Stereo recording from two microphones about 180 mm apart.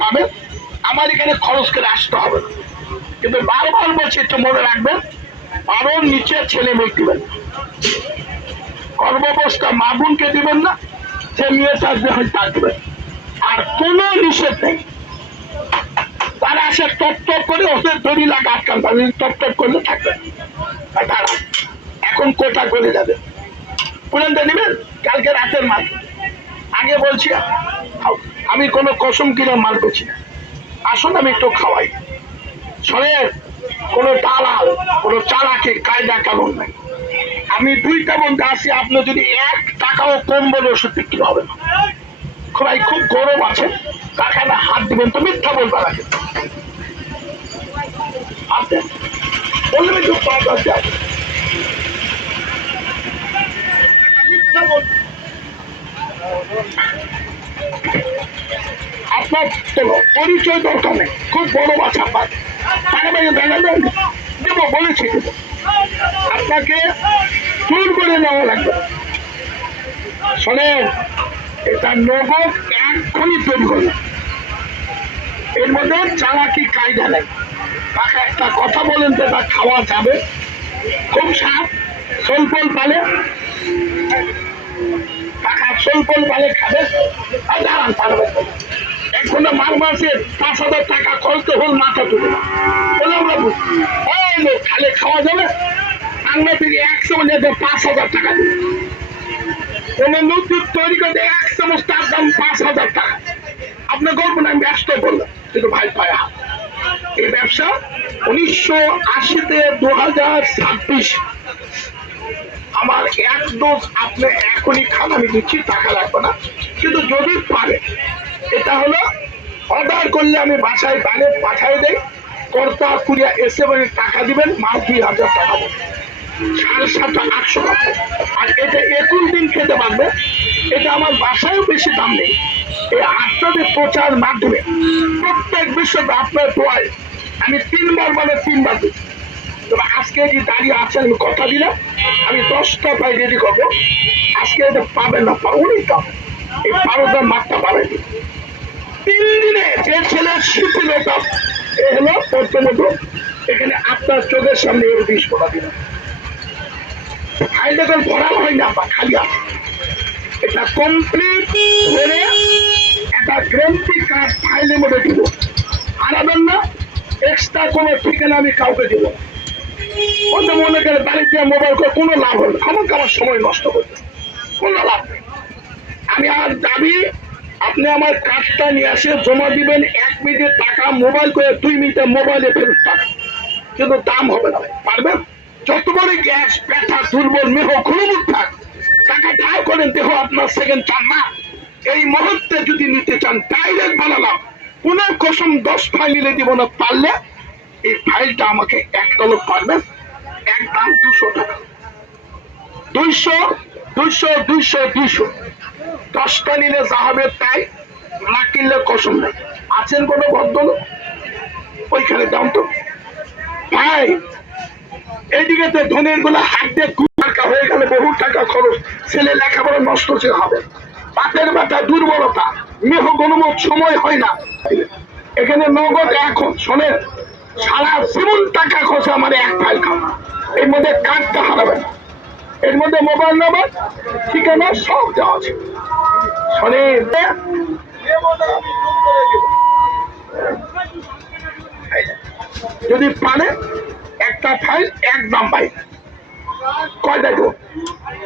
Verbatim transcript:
পাবেন, আমার এখানে খরচ করে আসতে হবে। কিন্তু বারবার বলছি একটু মনে রাখবেন, আরোর নিচে ছেলে মেয়ে দিবেন, কর্মবস্থা মা বোনকে দিবেন না, যে মেয়ে থাকবে হয় থাকবেন, আর কোনো নিষেধ নেই। তারা আসে টপ টপ করে ওদের দড়ি লাগা আটকান, টপ টপ করলে থাকবেন। তারা এখন কোটা করে যাবে, পুরানটা নেবেন কালকে রাতের মাল। আগে বলছি আমি কোনো কসম কিনে মাল পেছি না, আসুন আমি একটু খাওয়াই। শোনেন, কোনো দালাল কোনো চালাকি কায়দা কানুন নাই। আমি দুইটা বন্ধু আছি, আপনি যদি এক টাকাও কম বলে ওষুধ বিক্রি হবে না। ভাই খুব গরম আছে, কারখানা হাত দিবেন তো মিথ্যা বলবা লাগে, হাত দেন বললে মিথ্যা বল। আপনার পরিচয় দরকার নেই, খুব বড় আছে আপনার টাকা পয়সা দেবো বলেছি, আপনাকে চুর করে নেওয়া লাগবে। শোনেন, এটা নগদ এখনই তৈরি করলাম, এর মধ্যে চালাকি কায়দা নেই। তাকে একটা কথা বলেন তো তা খাওয়া যাবে, খুব সাপ সোলপল পালে টাকা সোলপল পালে খাবে, আর দাঁড়ান পারবে এক ঘন্টা মার মাসে পাঁচ হাজার টাকা খরচ হল মাথা তুলে বলে আমরা বুঝি খালে খাওয়া যাবে। আমরা থেকে একশো পাঁচ হাজার টাকা দিই, কোন নতুন তৈরি করতে এক চামচ তার দাম পাঁচ হাজার টাকা। আপনার গল্প না আমি ব্যস্ত বললাম, কিন্তু ভাই পায়া এই ব্যবসা উনিশশো আশিতে দু হাজার ছাব্বিশ আমার এক ডোজ আপনি এখনই খান, আমি দিচ্ছি, টাকা লাগবে না। কিন্তু যদি পারে, এটা হলো অর্ডার করলে আমি বাসায় বানে পাঠাই দেই, কর্তা কুড়িয়া এসে বলে টাকা দিবেন, মাল দুই হাজার টাকা সাড়ে সাতটা আটশো টাকা। আর এটা একুশ দিন খেতে পারবে, এটা আমার বাসায়ও বেশি দাম নেই। এই আপনাদের প্রচার মাধ্যমে প্রত্যেক বিষয়ে আপনার দোয়ায় আমি তিনবার মানে তিনবার দিই। তবে আজকে যে দাঁড়িয়ে আছে আমি কথা দিলাম, আমি দশটা পাই রেডি করবো। আজকে এটা পাবেন না, অনেক দাম, এই বারোটার মাত্রা বাড়াই দিই। তিন দিনে যে ছেলে শীতে লোকাম এ হলো প্রথমত এখানে আপনার চোখের সামনে এর বিষ করা দিলাম। খাইলে ভরা হয় না বা খালি আছে, এটা কমপ্লিট করে একটা গ্যারান্টি কার্ড ফাইলের মধ্যে দিব। হারাবেন না, এক্সট্রা কোনো ঠিকানা আমি কাউকে দিব না। ওটা মনে করে বাড়িতে মোবাইল করে কোনো লাভ হলো, আমাকে আমার সময় নষ্ট করবে, কোনো লাভ নেই। আমি আর দাবি আপনি আমার কার্ডটা নিয়ে আসে জমা দিবেন, এক মিনিটের টাকা মোবাইল করে দুই মিনিটে মোবাইলে ফেরত টাকা, কিন্তু দাম হবে না। পারবেন? যত বড় গ্যাস ব্যথা দুর্বল মেহ খুলুমুখ থাক, টাকা ধার করেন, দেহ আপনার সেকেন্ড চান না। এই মুহূর্তে যদি নিতে চান ডাইরেক্ট বানালাম, কোন কসম দশ ফাইল নিলে দিব না। পারলে এই ফাইলটা আমাকে একটা লোক পারবেন, এক দাম দুশো টাকা, দুইশো দুইশো দুইশো দুইশো দশটা নিলে যা হবে তাই, না কিনলে কসম নেই। আছেন কোনো ভদ্রলোক ওইখানে দাম তো ভাই, এইদিকে তো ধনের গুলো হাত দিয়ে টাকা হয়ে গেলে বহু টাকা খরচ, ছেলে লেখাপড়া নষ্ট হবে, বাতের ব্যথা দুর্বলতা মেহ গণমত সময় হয় না। এখানে নগদ এখন শোনেন, সারা জীবন টাকা খরচ আমার এক ফাইল খাওয়া, এর মধ্যে কার্ডটা হারাবেন, এর মধ্যে মোবাইল নাম্বার ঠিকানা সব দেওয়া আছে। শোনেন, যদি পারে একটা ফাইল একদম পাই কয়টা দেব।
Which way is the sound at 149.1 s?
15° right (ahead or behind).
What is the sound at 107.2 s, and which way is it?
Speech, 20° right (ahead or behind).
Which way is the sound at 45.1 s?
20° right (ahead or behind).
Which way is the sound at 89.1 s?
25° right (ahead or behind).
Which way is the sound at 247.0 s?
5° right (ahead or behind).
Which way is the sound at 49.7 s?
20° right (ahead or behind).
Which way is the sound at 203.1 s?
10° right (ahead or behind).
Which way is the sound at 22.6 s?
20° right (ahead or behind).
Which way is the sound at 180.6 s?
20° right (ahead or behind).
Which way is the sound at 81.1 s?
20° right (ahead or behind).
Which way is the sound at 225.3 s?
5° right (ahead or behind).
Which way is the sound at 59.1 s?
15° right (ahead or behind).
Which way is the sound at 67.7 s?
15° right (ahead or behind).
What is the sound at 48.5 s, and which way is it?
Music, 20° right (ahead or behind).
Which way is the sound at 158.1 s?
20° right (ahead or behind).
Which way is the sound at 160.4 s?
20° right (ahead or behind).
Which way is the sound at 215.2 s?
Centre (ahead or behind).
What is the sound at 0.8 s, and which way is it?
Speech, 20° right (ahead or behind).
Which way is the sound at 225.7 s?
5° right (ahead or behind).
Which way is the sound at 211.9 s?
15° right (ahead or behind).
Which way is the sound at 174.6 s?
25° right (ahead or behind).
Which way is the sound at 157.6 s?
20° right (ahead or behind).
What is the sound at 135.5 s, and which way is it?
A man's voice, 15° right (ahead or behind).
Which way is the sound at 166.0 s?
20° right (ahead or behind).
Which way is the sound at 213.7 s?
Centre (ahead or behind).